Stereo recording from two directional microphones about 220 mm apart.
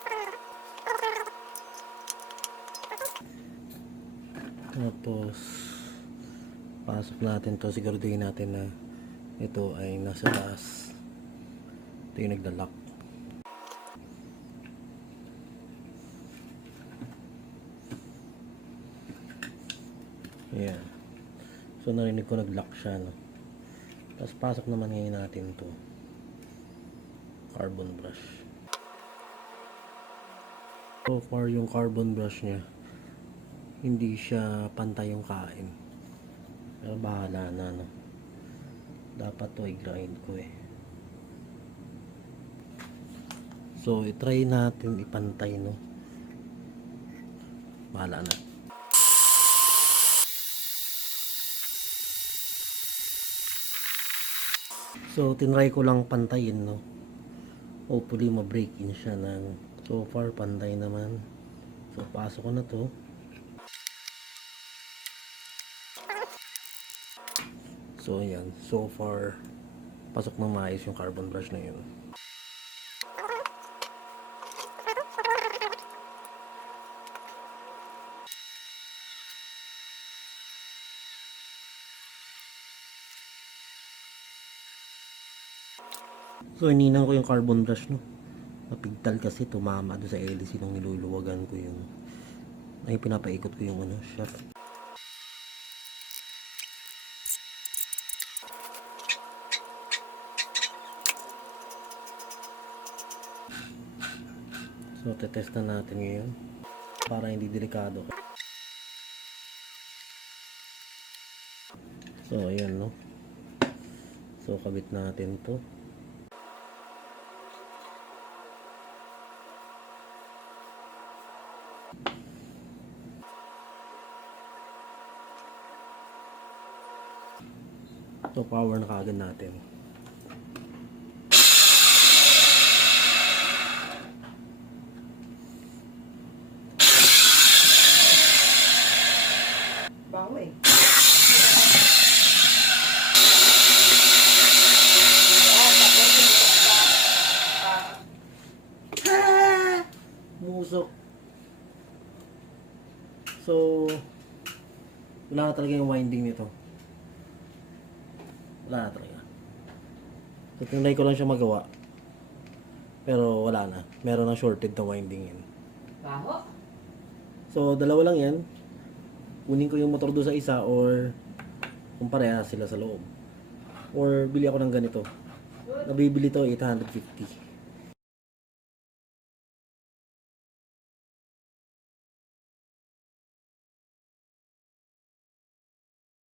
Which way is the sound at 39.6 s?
45° right (ahead or behind).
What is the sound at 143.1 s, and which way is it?
Tools, centre (ahead or behind).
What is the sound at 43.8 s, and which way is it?
Speech, 35° right (ahead or behind).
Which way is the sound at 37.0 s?
45° right (ahead or behind).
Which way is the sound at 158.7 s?
50° right (ahead or behind).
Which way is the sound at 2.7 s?
5° right (ahead or behind).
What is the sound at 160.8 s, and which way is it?
Speech, 35° right (ahead or behind).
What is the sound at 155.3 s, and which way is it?
Speech, 40° right (ahead or behind).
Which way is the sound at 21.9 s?
45° right (ahead or behind).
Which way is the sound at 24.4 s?
45° right (ahead or behind).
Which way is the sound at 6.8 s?
50° right (ahead or behind).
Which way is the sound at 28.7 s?
Centre (ahead or behind).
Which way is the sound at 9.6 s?
40° right (ahead or behind).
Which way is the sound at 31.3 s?
45° right (ahead or behind).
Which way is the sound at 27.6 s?
45° right (ahead or behind).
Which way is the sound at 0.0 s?
10° right (ahead or behind).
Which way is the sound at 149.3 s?
50° right (ahead or behind).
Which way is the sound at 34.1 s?
45° right (ahead or behind).